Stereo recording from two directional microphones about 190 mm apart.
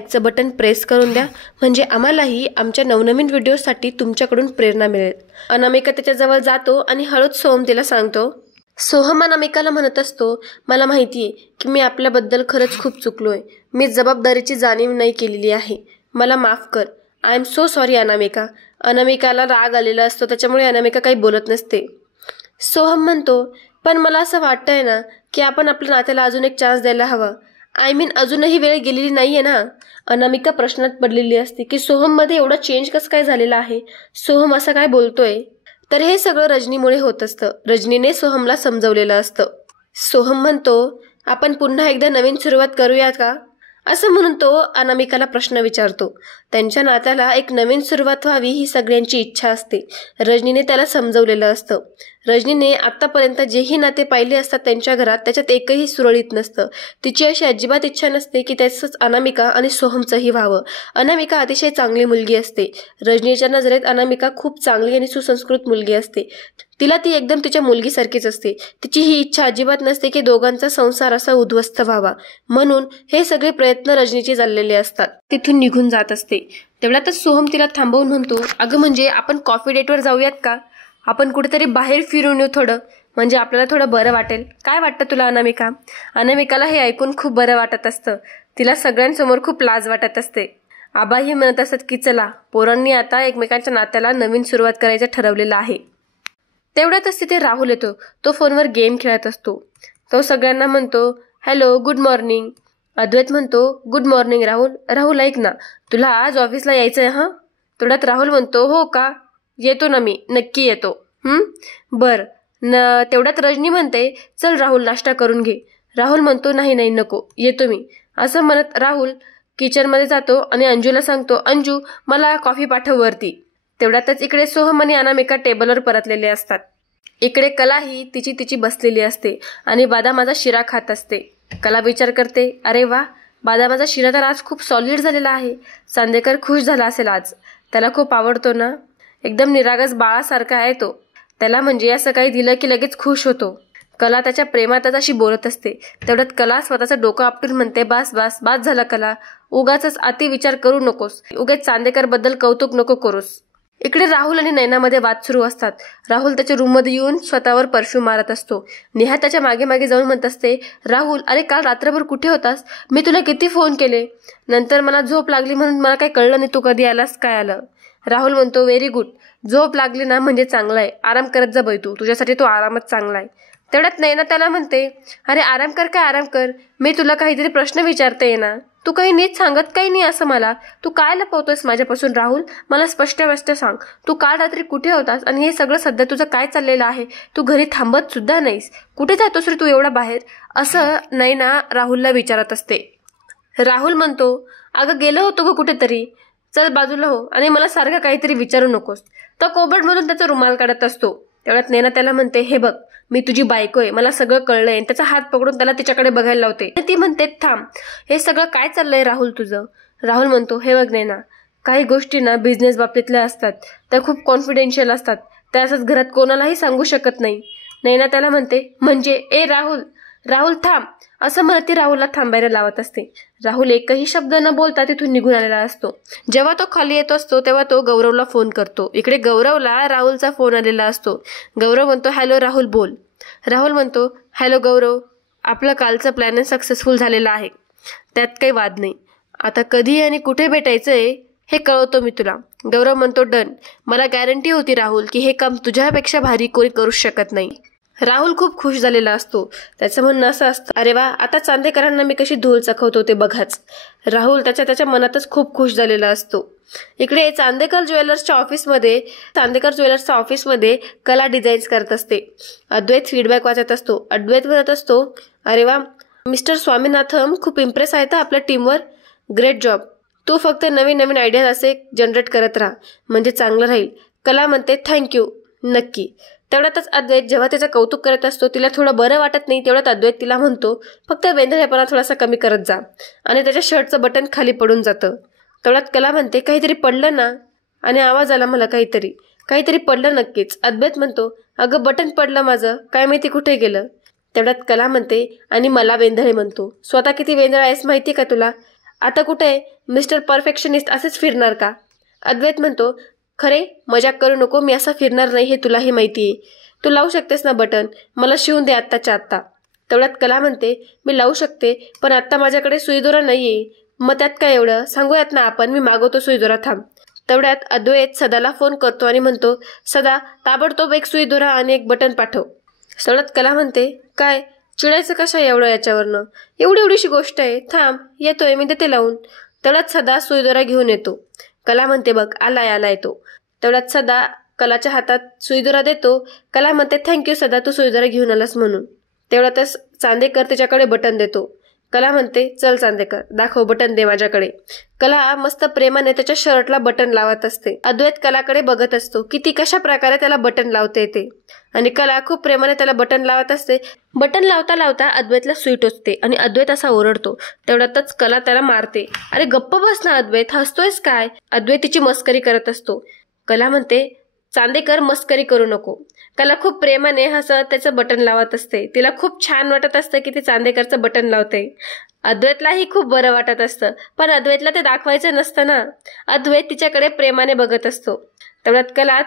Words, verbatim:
चं button press करून द्या, म्हणजे आम्हालाही आमच्या नवनवीन व्हिडिओसाठी तुमच्याकडून प्रेरणा मिळेल. अनामिका त्याच्याजवळ जातो आणि हळूच सोहमतीला सांगतो. सोहम अनामिकाला म्हणत असतो, मला माहितीये की मी आपल्याबद्दल खरंच खूप चुकलोय. मी जबाबदारीची जाणीव नाही केलेली आहे. मला माफ कर. आय एम सो सॉरी अनामिका. अनामिकाला राग आलेला असतो, त्याच्यामुळे अनामिका काही बोलत नसते. सोहम म्हणतो, पण मला असं वाटतंय ना की आपण आपल्या नात्याला अजून एक चान्स द्यायला हवा. आय मीन अजूनही वेळ गेलेली नाहीये ना. अनामिका प्रश्नात पडलेली असते की सोहममध्ये एवढा चेंज कसं काय झालेला आहे, सोहम असं काय बोलतोय. तर हे सगळं रजनीमुळे होत असतं. रजनीने सोहमला समजवलेलं असतं. सोहम म्हणतो, आपण पुन्हा एकदा नवीन सुरुवात करूयात का, असं म्हणून तो अनामिकाला प्रश्न विचारतो. त्यांच्या नात्याला एक नवीन सुरुवात व्हावी ही सगळ्यांची इच्छा असते. रजनीने त्याला समजवलेलं असतं. रजनीने आतापर्यंत जेही नाते पाहिले असतात त्यांच्या घरात, त्याच्यात एकही सुरळीत नसतं. तिची अशी अजिबात इच्छा नसते की त्याचंच अनामिका आणि सोहमचंही व्हावं. अनामिका अतिशय चांगली मुलगी असते. रजनीच्या नजरेत अनामिका खूप चांगली आणि सुसंस्कृत मुलगी असते. तिला ती एकदम तिच्या मुलगीसारखीच असते. तिची ही इच्छा अजिबात नसते की दोघांचा संसार असा उद्ध्वस्त व्हावा. म्हणून हे सगळे प्रयत्न रजनीचे चाललेले असतात. तिथून निघून जात असते. तेवढ्यातच सोहम तिला थांबवून म्हणतो, अगं म्हणजे आपण कॉफी डेटवर जाऊयात का, आपण कुठेतरी बाहेर फिरून येऊ थोडं, म्हणजे आपल्याला थोडं बरं वाटेल. काय वाटतं तुला अनामिका. अनामिकाला हे ऐकून खूप बरं वाटत असतं. तिला सगळ्यांसमोर खूप लाज वाटत असते. आबाही म्हणत असत की चला, पोरांनी आता एकमेकांच्या नात्याला नवीन सुरुवात करायचं ठरवलेलं आहे. तेवढ्यातच तिथे राहुल येतो. तो फोनवर गेम खेळत असतो. तो सगळ्यांना म्हणतो, हॅलो, गुड मॉर्निंग. अद्वैत म्हणतो, गुड मॉर्निंग राहुल. राहुल ऐक ना, तुला आज ऑफिसला यायचंय हां. तेवढ्यात राहुल म्हणतो, हो का, येतो ना मी, नक्की येतो. हम्म बर न. तेवढ्यात रजनी म्हणते, चल राहुल नाश्ता करून घे. राहुल म्हणतो, नाही नाही नको, येतो मी. असं म्हणत राहुल किचनमध्ये जातो आणि अंजूला सांगतो, अंजू मला कॉफी पाठव वरती. तेवढ्यातच इकडे सोहम आणि अनामिका टेबलवर परतलेले असतात. इकडे कलाही तिची तिची बसलेली असते आणि बदामाचा शिरा खात असते. कला विचार करते, अरे वा, बदामाचा शिरा तर आज खूप सॉलिड झालेला आहे. चांदेकर खुश झाला असेल आज, त्याला खूप आवडतो ना. एकदम निरागस बाळासारखा आहे तो. त्याला म्हणजे असं काही दिलं की लगेच खुश होतो. कला त्याच्या प्रेमातच अशी बोलत असते. तेवढ्यात कला स्वतःचं डोकं आपटून म्हणते, बास बास बास झाला कला, उगाच अति विचार करू नकोस, उगाच चांदेकर बद्दल कौतुक नको करूस. इकडे राहुल आणि नैनामध्ये वाद सुरू असतात. राहुल त्याच्या रूममध्ये येऊन स्वतःवर परफ्यूम मारत असतो. नेहा त्याच्या मागे मागे जाऊन म्हणत असते, राहुल अरे काल रात्रभर कुठे होतास, मी तुला किती फोन केले, नंतर मला झोप लागली म्हणून मला काही कळलं नाही तू कधी आलास काय आलं. राहुल म्हणतो, व्हेरी गुड, झोप लागली ना म्हणजे चांगलं आहे, आराम करत जा बाई तू, तुझ्यासाठी तो आरामच चांगला आहे. तेवढ्यात नैना त्याला म्हणते, अरे आराम कर काय आराम कर, मी तुला काहीतरी प्रश्न विचारते ना, तू काही नीट सांगत काही नाही असं मला, तू काय लपवतोयस माझ्यापासून राहुल, मला स्पष्ट स्पष्ट सांग, तू काल रात्री कुठे होतास आणि हे सगळं सध्या तुझं काय चाललेलं आहे, तू घरी थांबत सुद्धा नाहीस, कुठे जातोस रे तू एवढा बाहेर, असं नैना राहुलला विचारत असते. राहुल म्हणतो, अगं गेलो होतो ग कुठेतरी, चल बाजूला हो आणि मला सारखं काहीतरी विचारू नकोस. तो कोबडमधून त्याचा रुमाल काढत असतो. तेवढ्यात नैना त्याला म्हणते, हे बघ मी तुझी बायको आहे, मला सगळं कळलंय. त्याचा हात पकडून त्याला तिच्याकडे बघायला लावते. ती म्हणते, थांब, हे सगळं काय चाललंय राहुल तुझं? राहुल म्हणतो, हे बघ नैना, काही गोष्टी ना बिझनेस बाबतीतल्या असतात, त्या खूप कॉन्फिडेन्शियल असतात, त्या असंच घरात कोणालाही सांगू शकत नाही. नैना त्याला म्हणते, म्हणजे ए राहुल राहुल थांब, असं म्हणत ती राहुलला थांबायला लावत असते. राहुल एकही शब्द न बोलता तिथून निघून आलेला असतो. जेव्हा तो खाली येत असतो तेव्हा तो गौरवला फोन करतो. इकडे गौरवला राहुलचा फोन आलेला असतो. गौरव म्हणतो, हॅलो राहुल बोल. राहुल म्हणतो, हॅलो गौरव, आपलं कालचं प्लॅन सक्सेसफुल झालेलं आहे, त्यात काही वाद नाही. आता कधी आणि कुठे भेटायचंय हे कळवतो मी तुला. गौरव म्हणतो, डन. मला गॅरंटी होती राहुल की हे काम तुझ्यापेक्षा भारी कोणी करू शकत नाही. राहुल खूप खुश झालेला असतो. त्याचं म्हणणं असं असतं, अरे वा, आता चांदेकरांना मी कशी धूळ चखवतो ते बघाच. राहुल त्याच्या त्याच्या मनातच खूप खुश झालेला असतो. इकडे चांदेकर ज्वेलर्सच्या ऑफिसमध्ये चांदेकर ज्वेलर्सच्या ऑफिसमध्ये कला डिझाईन्स करत असते. अद्वैत फीडबॅक वाचत असतो. अद्वैत म्हणत असतो, अरे वा मिस्टर स्वामीनाथन, खूप इम्प्रेस आहेत आपल्या टीमवर, ग्रेट जॉब. तू फक्त नवीन नवीन आयडिया असे जनरेट करत राहा, म्हणजे चांगलं राहील. कला म्हणते, थँक्यू, नक्की. तेवढ्यातच अद्वैत जेव्हा त्याचं कौतुक करत असतो, तिला थोडं बरं वाटत नाही. तेवढ्यात अद्वैत तिला म्हणतो, फक्त वेंधळेपणा थोडासा कमी करत जा, आणि त्याच्या शर्टचं बटन खाली पडून जातं. तेवढ्यात कला म्हणते, काहीतरी पडलं ना? आणि आवाज आला मला, काहीतरी काहीतरी पडलं नक्कीच. अद्वैत म्हणतो, अगं बटन पडलं माझं, काय माहिती कुठे गेलं. तेवढ्यात कला म्हणते, आणि मला वेंधळे म्हणतो. स्वतः किती वेंधळा आहेस माहिती का तुला? आता कुठे मिस्टर परफेक्शनिस्ट असेच फिरणार का? अद्वैत म्हणतो, खरे मजाक करू नको, मी असा फिरणार नाही हे तुलाही माहिती आहे. तू लावू शकतेस ना बटन, मला शिवून दे आत्ताच्या आत्ता. तेवढ्यात कला म्हणते, मी लावू शकते, पण आत्ता माझ्याकडे सुईदोरा नाहीये. मग त्यात काय एवढं, सांगूयात ना आपण, मी मागवतो सुईदोरा, थांब. तेवढ्यात अद्वैत सदाला फोन करतो आणि म्हणतो, सदा ताबडतोब एक सुईदोरा आणि एक बटन पाठव. तेवढ्यात कला म्हणते, काय चिडायचं कशा एवढं याच्यावरनं, एवढी एवढीशी गोष्ट आहे, थांब येतोय मी देते लावून. तेवढ्यात सदा सुईदोरा घेऊन येतो. कला म्हणते, बघ आलाय आलाय तो. तेवढ्यात सदा कलाच्या हातात सुईदोरा देतो. कला म्हणते, थँक्यू सदा, तू सुईदोरा घेऊन आलास म्हणून. तेवढ्यातच चांदेकर त्याच्याकडे बटन देतो. कला म्हणते, चल चांदेकर दाखव, बटन दे माझ्याकडे. कला मस्त प्रेमाने त्याच्या शर्टला बटन लावत असते. अद्वैत कलाकडे बघत असतो की ती कशा प्रकारे त्याला बटन लावते ते, आणि कला खूप प्रेमाने त्याला बटन लावत असते. बटन लावता लावता अद्वैतला सुई टोचते आणि अद्वैत असा ओरडतो. तेवढ्यातच कला त्याला मारते. अरे गप्प बस ना अद्वैत, हसतोयस काय? अद्वैत तिची मस्करी करत असतो. कला म्हणते, चांदेकर मस्करी करू नको. कला खूप प्रेमाने हसत त्याचं बटन लावत असते. तिला खूप छान वाटत असतं की ती चांदेकरचं बटन लावते. अद्वैतलाही खूप बरं वाटत असतं, पण अद्वैतला ते दाखवायचं नसतं ना. अद्वैत तिच्याकडे प्रेमाने बघत असतो. तेवढ्यात कला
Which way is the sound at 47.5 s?
30° left (ahead or behind).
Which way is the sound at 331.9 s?
35° left (ahead or behind).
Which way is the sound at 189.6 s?
25° left (ahead or behind).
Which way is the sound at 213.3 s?
30° left (ahead or behind).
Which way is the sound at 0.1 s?
40° left (ahead or behind).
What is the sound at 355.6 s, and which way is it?
A woman's voice, 40° left (ahead or behind).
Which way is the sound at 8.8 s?
20° left (ahead or behind).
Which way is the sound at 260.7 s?
30° left (ahead or behind).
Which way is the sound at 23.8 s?
30° left (ahead or behind).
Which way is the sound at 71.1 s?
30° left (ahead or behind).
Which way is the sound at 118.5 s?
25° left (ahead or behind).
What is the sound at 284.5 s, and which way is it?
A woman's voice, 40° left (ahead or behind).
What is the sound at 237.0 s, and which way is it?
A woman's voice, 45° left (ahead or behind).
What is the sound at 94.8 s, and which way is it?
A woman's voice, 25° left (ahead or behind).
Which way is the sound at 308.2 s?
30° left (ahead or behind).